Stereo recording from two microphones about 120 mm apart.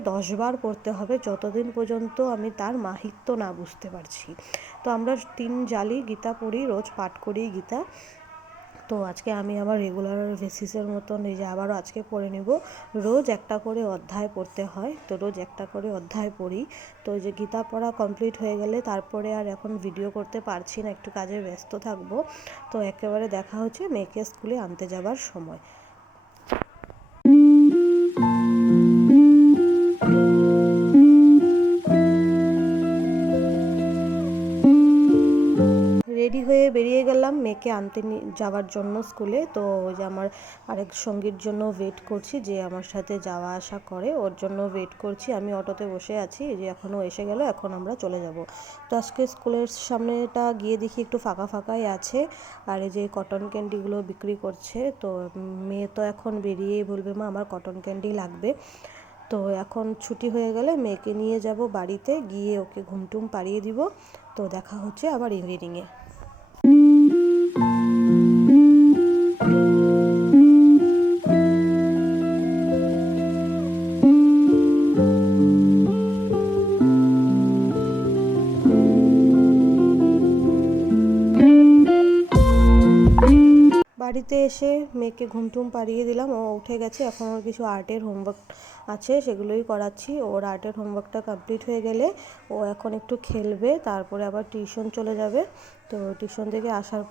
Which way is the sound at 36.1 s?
25° right (ahead or behind).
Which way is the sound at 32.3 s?
15° right (ahead or behind).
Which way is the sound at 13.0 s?
15° right (ahead or behind).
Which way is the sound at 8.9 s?
15° right (ahead or behind).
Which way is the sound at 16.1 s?
25° right (ahead or behind).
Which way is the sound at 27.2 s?
10° right (ahead or behind).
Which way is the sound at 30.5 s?
15° left (ahead or behind).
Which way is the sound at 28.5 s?
15° right (ahead or behind).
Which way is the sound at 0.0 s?
15° right (ahead or behind).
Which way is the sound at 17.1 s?
15° right (ahead or behind).